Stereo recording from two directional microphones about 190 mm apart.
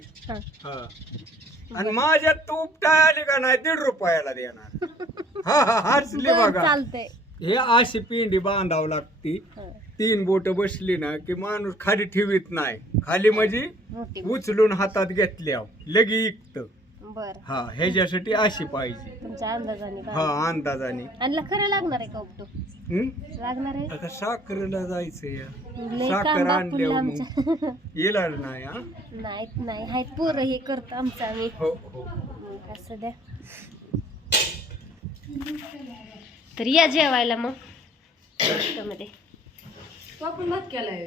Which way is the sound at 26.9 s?
25° right (ahead or behind).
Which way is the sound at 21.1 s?
25° right (ahead or behind).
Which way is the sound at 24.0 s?
15° left (ahead or behind).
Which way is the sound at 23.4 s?
20° right (ahead or behind).